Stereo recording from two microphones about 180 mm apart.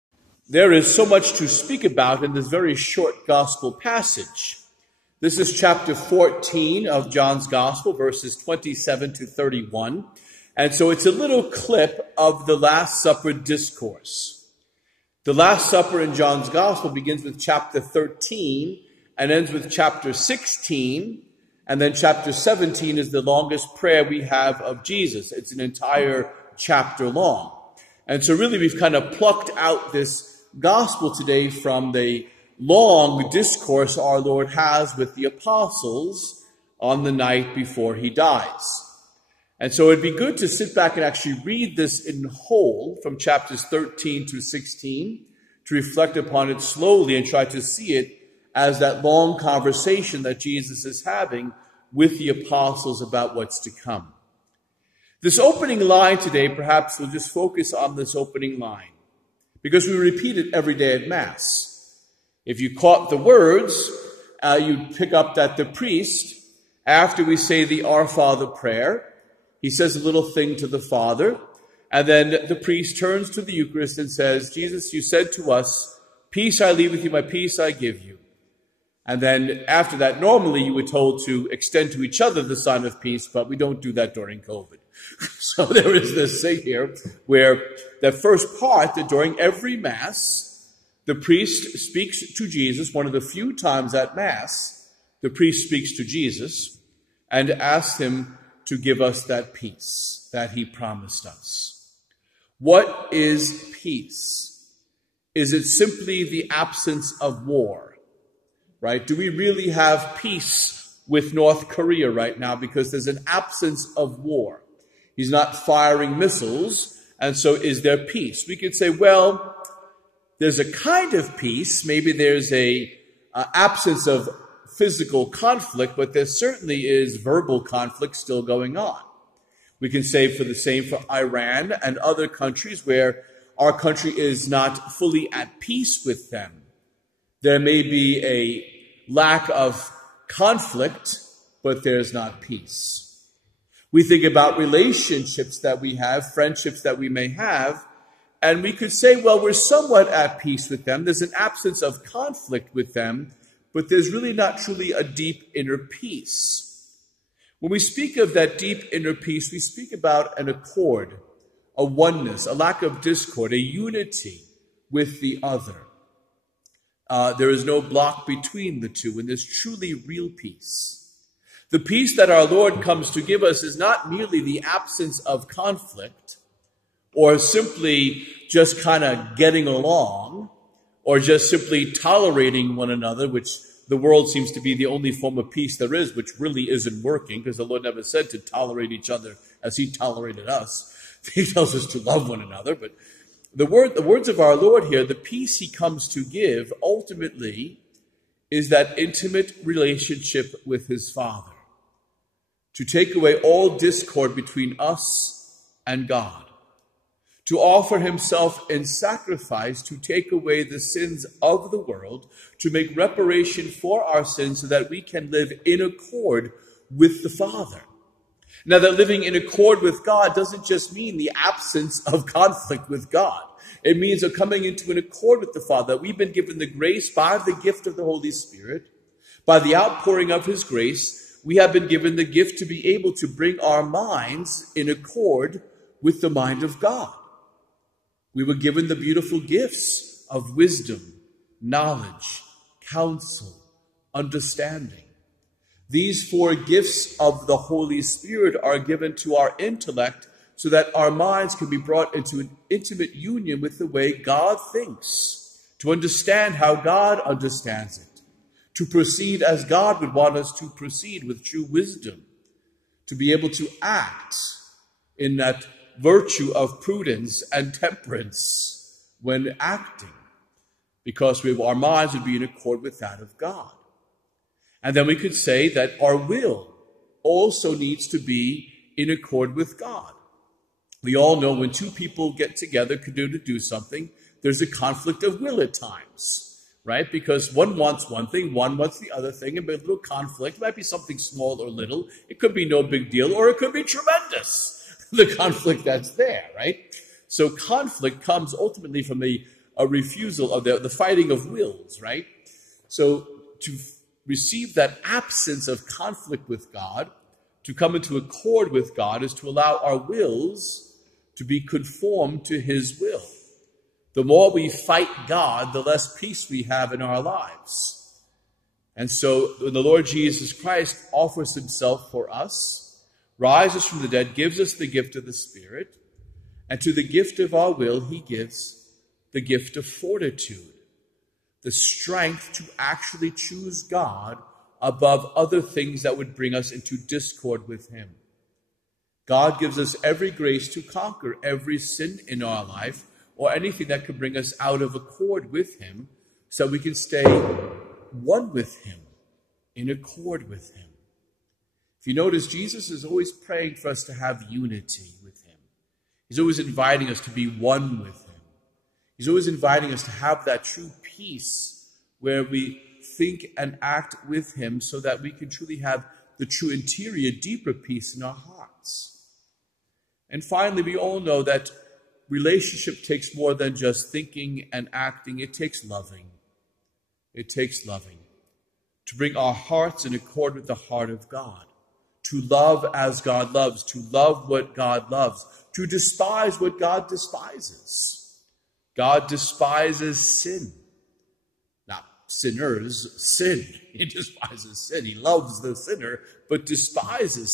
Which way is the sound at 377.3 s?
15° right (ahead or behind).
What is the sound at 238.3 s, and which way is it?
A man's voice, 20° right (ahead or behind).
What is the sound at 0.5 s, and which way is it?
Speech, 10° right (ahead or behind).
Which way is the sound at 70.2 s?
15° right (ahead or behind).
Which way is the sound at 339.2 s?
15° right (ahead or behind).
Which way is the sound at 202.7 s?
15° right (ahead or behind).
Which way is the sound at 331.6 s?
10° right (ahead or behind).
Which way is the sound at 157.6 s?
5° right (ahead or behind).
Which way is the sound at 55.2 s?
10° right (ahead or behind).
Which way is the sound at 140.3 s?
10° right (ahead or behind).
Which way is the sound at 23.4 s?
10° right (ahead or behind).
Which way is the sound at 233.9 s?
15° right (ahead or behind).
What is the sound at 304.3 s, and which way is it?
A man's voice, 10° right (ahead or behind).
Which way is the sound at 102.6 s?
10° right (ahead or behind).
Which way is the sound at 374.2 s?
10° right (ahead or behind).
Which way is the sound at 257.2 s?
15° right (ahead or behind).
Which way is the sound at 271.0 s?
5° right (ahead or behind).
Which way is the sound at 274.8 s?
10° right (ahead or behind).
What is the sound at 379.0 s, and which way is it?
A man's voice, centre (ahead or behind).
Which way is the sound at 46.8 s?
10° right (ahead or behind).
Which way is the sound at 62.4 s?
Centre (ahead or behind).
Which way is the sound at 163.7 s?
10° right (ahead or behind).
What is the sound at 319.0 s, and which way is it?
A man's voice, 15° right (ahead or behind).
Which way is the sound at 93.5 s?
15° right (ahead or behind).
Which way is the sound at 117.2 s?
Centre (ahead or behind).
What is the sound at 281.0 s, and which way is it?
A man's voice, 15° right (ahead or behind).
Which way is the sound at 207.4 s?
10° right (ahead or behind).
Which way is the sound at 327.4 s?
15° right (ahead or behind).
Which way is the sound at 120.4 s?
10° right (ahead or behind).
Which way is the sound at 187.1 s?
10° right (ahead or behind).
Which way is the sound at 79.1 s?
15° right (ahead or behind).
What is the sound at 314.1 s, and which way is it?
A man's voice, 10° right (ahead or behind).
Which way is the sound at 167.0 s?
15° right (ahead or behind).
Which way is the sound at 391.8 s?
15° right (ahead or behind).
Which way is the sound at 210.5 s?
10° right (ahead or behind).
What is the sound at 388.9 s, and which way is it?
A man's voice, 5° right (ahead or behind).